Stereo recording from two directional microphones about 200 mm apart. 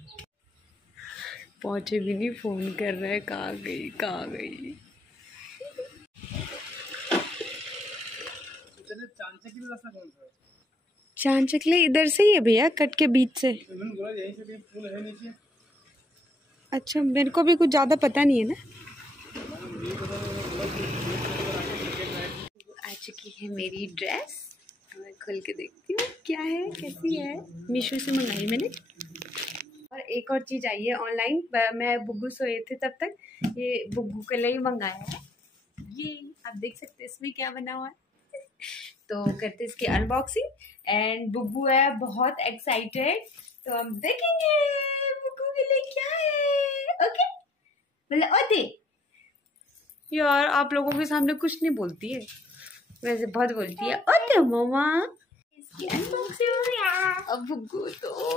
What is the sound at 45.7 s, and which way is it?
Wail, 35° left (ahead or behind).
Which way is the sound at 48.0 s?
35° left (ahead or behind).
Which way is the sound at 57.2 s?
20° left (ahead or behind).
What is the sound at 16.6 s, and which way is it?
Speech, 15° right (ahead or behind).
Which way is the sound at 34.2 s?
10° left (ahead or behind).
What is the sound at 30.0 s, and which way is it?
A woman's voice, 10° right (ahead or behind).